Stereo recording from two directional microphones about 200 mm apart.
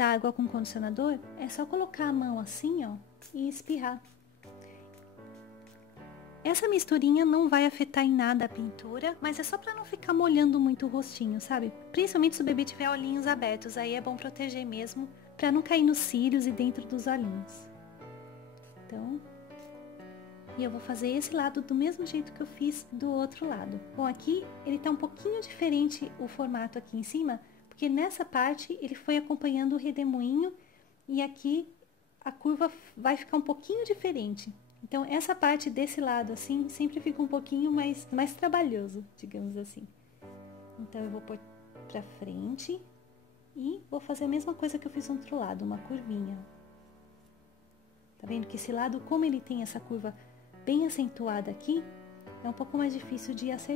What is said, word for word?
da água com condicionador, é só colocar a mão assim, ó, e espirrar. Essa misturinha não vai afetar em nada a pintura, mas é só pra não ficar molhando muito o rostinho, sabe? Principalmente se o bebê tiver olhinhos abertos, aí é bom proteger mesmo, pra não cair nos cílios e dentro dos olhinhos. Então, e eu vou fazer esse lado do mesmo jeito que eu fiz do outro lado. Bom, aqui ele tá um pouquinho diferente o formato aqui em cima, porque nessa parte ele foi acompanhando o redemoinho e aqui a curva vai ficar um pouquinho diferente. Então, essa parte desse lado, assim, sempre fica um pouquinho mais, mais trabalhoso, digamos assim. Então, eu vou pôr pra frente e vou fazer a mesma coisa que eu fiz no outro lado, uma curvinha. Tá vendo que esse lado, como ele tem essa curva bem acentuada aqui, é um pouco mais difícil de acertar.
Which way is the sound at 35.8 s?
45° left (ahead or behind).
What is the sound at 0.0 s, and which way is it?
A woman's voice, 55° left (ahead or behind).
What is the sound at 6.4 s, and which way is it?
A woman's voice, 50° left (ahead or behind).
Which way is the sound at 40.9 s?
40° left (ahead or behind).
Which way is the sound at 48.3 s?
40° left (ahead or behind).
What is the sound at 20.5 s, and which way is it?
A woman's voice, 50° left (ahead or behind).